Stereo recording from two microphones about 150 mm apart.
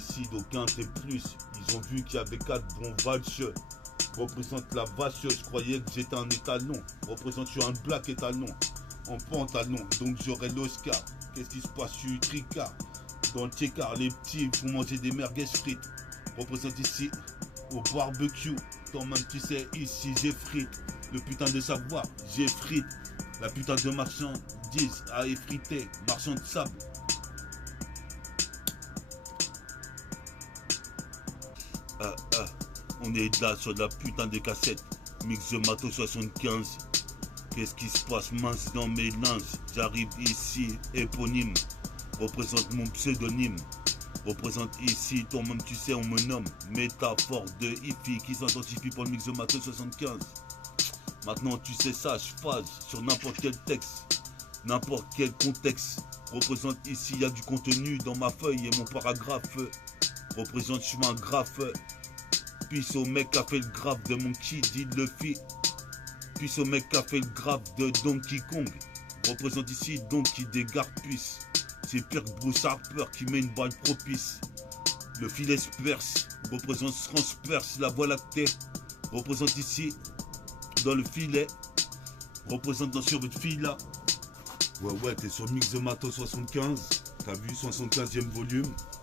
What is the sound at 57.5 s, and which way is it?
Music, 15° left (ahead or behind).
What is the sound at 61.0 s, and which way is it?
Music, 15° left (ahead or behind).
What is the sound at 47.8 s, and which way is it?
Speech, 50° left (ahead or behind).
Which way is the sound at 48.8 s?
10° right (ahead or behind).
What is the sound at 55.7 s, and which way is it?
Speech, 45° left (ahead or behind).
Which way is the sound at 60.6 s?
10° right (ahead or behind).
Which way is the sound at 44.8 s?
55° left (ahead or behind).